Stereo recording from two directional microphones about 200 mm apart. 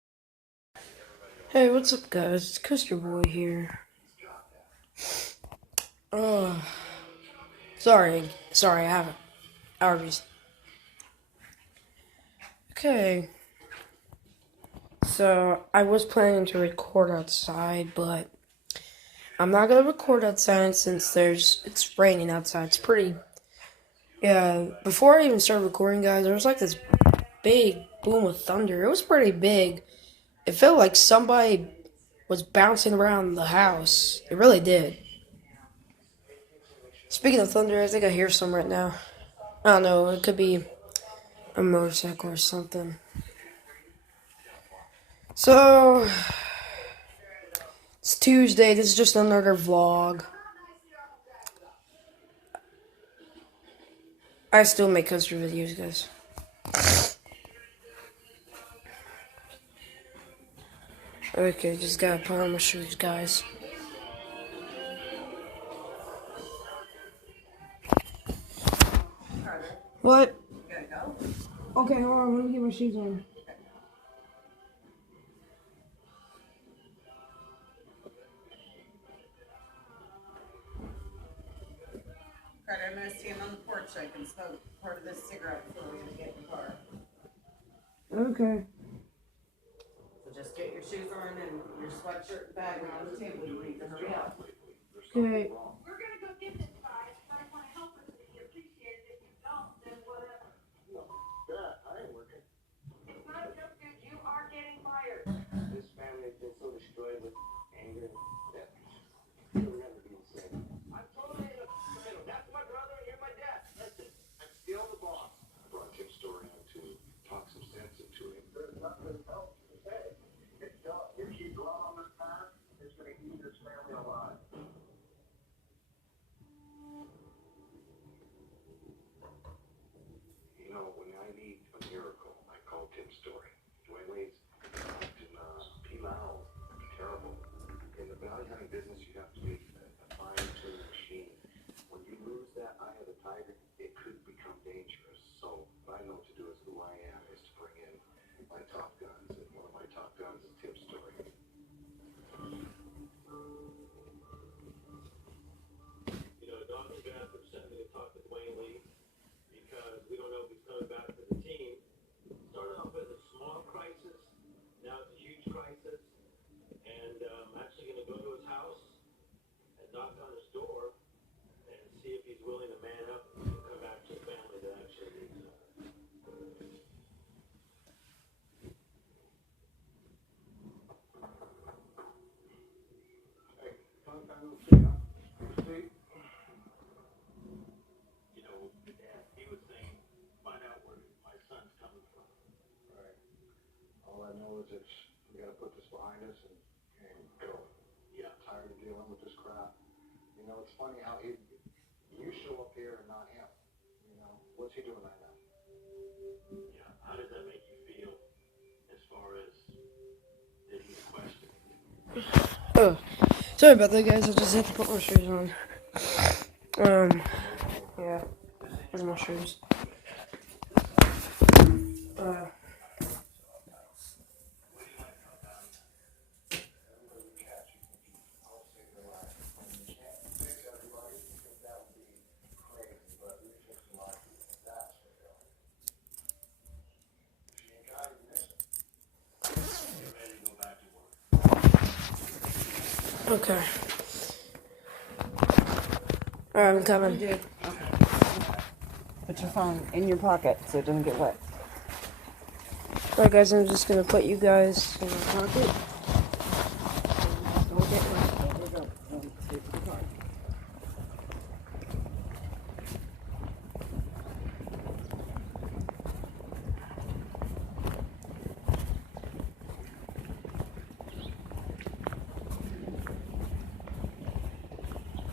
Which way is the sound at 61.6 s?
35° right (ahead or behind).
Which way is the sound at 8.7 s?
25° right (ahead or behind).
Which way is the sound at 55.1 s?
15° right (ahead or behind).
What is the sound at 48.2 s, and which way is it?
Speech, 15° right (ahead or behind).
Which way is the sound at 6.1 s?
35° right (ahead or behind).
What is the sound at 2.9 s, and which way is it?
Speech, 20° right (ahead or behind).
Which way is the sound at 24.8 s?
20° right (ahead or behind).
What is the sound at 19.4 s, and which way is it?
A woman's voice, 15° right (ahead or behind).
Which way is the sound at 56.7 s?
Centre (ahead or behind).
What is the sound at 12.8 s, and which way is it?
Speech, 20° right (ahead or behind).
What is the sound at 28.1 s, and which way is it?
Speech, 30° right (ahead or behind).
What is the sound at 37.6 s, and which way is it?
A woman's voice, 15° right (ahead or behind).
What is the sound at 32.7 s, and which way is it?
Speech, 30° right (ahead or behind).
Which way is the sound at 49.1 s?
20° right (ahead or behind).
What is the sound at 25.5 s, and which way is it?
Speech, 35° right (ahead or behind).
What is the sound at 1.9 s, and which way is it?
Speech, 30° right (ahead or behind).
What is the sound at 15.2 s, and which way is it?
Speech, 40° right (ahead or behind).